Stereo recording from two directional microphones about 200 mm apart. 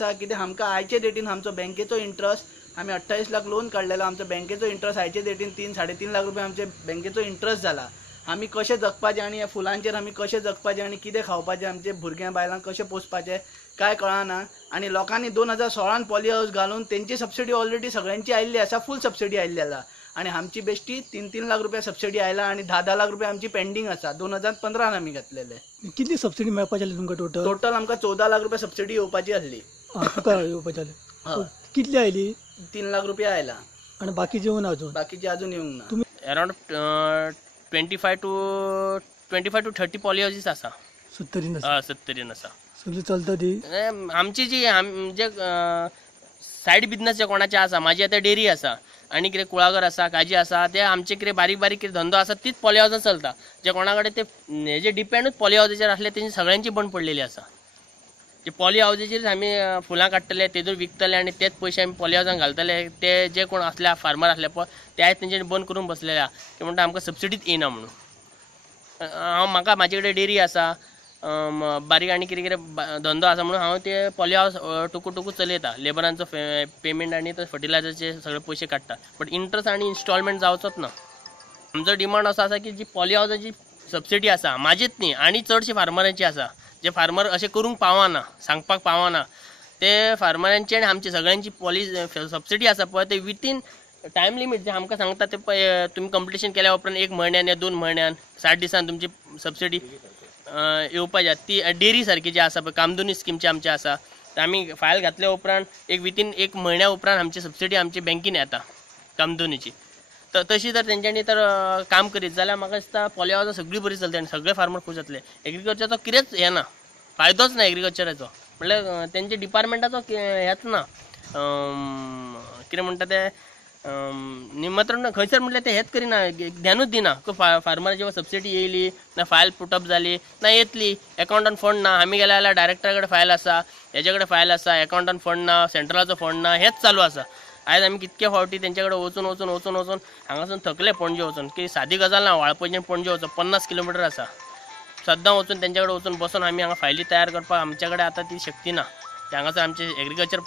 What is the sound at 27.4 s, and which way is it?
A man's voice, 5° left (ahead or behind).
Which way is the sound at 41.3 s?
20° right (ahead or behind).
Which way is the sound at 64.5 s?
5° left (ahead or behind).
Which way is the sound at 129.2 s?
5° left (ahead or behind).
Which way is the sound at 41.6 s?
Centre (ahead or behind).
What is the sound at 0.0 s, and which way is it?
Speech, 10° left (ahead or behind).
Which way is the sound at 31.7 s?
5° right (ahead or behind).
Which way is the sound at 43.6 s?
Centre (ahead or behind).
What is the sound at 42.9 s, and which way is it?
Speech, 15° right (ahead or behind).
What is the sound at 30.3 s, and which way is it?
Speech, 10° right (ahead or behind).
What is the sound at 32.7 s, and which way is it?
A man's voice, 5° left (ahead or behind).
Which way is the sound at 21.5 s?
5° left (ahead or behind).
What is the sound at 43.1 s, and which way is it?
Speech, 15° right (ahead or behind).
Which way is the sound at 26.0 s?
5° right (ahead or behind).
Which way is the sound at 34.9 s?
5° left (ahead or behind).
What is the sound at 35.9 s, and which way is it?
Speech, 5° right (ahead or behind).